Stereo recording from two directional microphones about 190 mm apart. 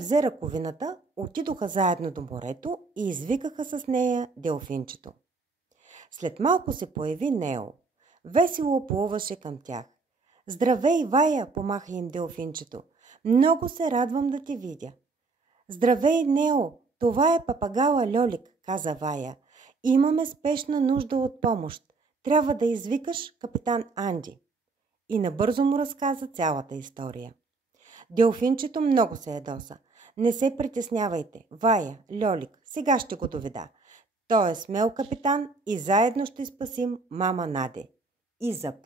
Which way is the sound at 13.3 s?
50° right (ahead or behind).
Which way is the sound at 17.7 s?
45° right (ahead or behind).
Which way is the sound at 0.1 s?
20° right (ahead or behind).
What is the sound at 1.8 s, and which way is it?
A woman's voice, 45° right (ahead or behind).